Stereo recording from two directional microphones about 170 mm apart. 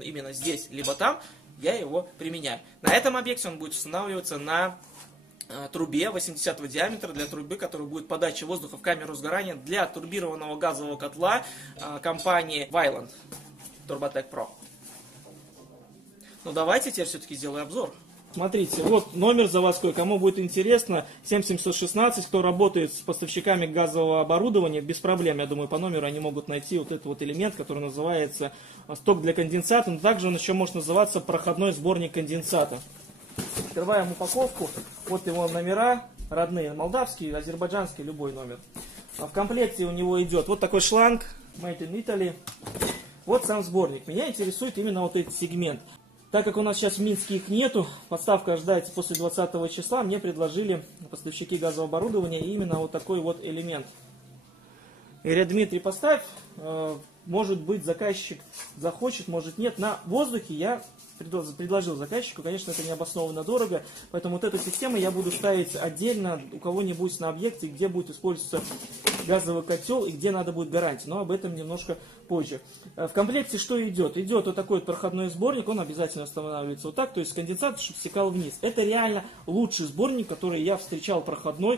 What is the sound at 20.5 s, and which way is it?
Speech, 40° right (ahead or behind).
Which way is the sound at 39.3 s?
20° right (ahead or behind).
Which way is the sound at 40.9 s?
45° right (ahead or behind).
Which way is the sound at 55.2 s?
55° right (ahead or behind).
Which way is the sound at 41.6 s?
15° right (ahead or behind).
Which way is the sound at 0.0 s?
Centre (ahead or behind).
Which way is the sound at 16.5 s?
Centre (ahead or behind).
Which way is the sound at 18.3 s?
35° right (ahead or behind).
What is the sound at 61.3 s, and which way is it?
Speech, 25° right (ahead or behind).